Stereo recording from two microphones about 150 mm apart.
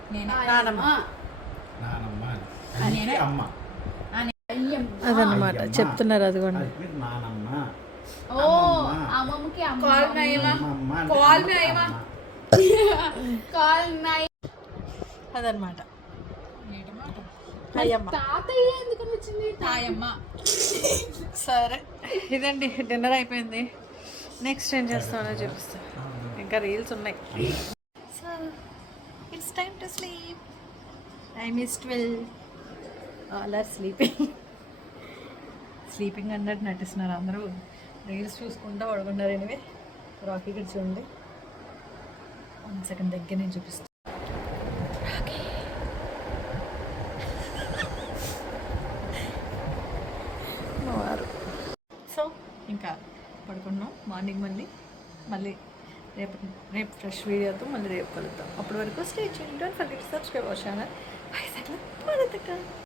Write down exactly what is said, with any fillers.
అదనమాట చెప్తున్నారు. అదిగోండి అదనమాట. సరే ఇదండి డిన్నర్ అయిపోయింది. నెక్స్ట్ ఏం చేస్తానో చూపిస్తాను. ఇంకా రీల్స్ ఉన్నాయి. So it's time to sleep. Time is twelve. All are sleeping. Sleeping అన్నట్టు నటిస్తున్నారు అందరూ. రీల్స్ చూసుకుంటూ పడుకున్నారు. ఎనివే రాకీ ఇక్కడ చూడండి. వన్ సెకండ్ దగ్గర నేను చూపిస్తాను. సో ఇంకా పడుకున్నాం. మార్నింగ్ మళ్ళీ మళ్ళీ రేపు రేపు ఫ్రెష్ వీడియోతో మళ్ళీ రేపు కలుద్దాం. అప్పటి వరకు stay tuned. Don't forget to subscribe our channel.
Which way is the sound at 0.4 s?
15° left (ahead or behind).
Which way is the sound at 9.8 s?
90° right.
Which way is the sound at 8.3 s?
25° left (ahead or behind).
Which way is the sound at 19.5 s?
40° right (ahead or behind).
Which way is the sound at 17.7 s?
10° left (ahead or behind).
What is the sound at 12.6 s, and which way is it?
Speech, 30° left (ahead or behind).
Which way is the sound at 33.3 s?
10° right (ahead or behind).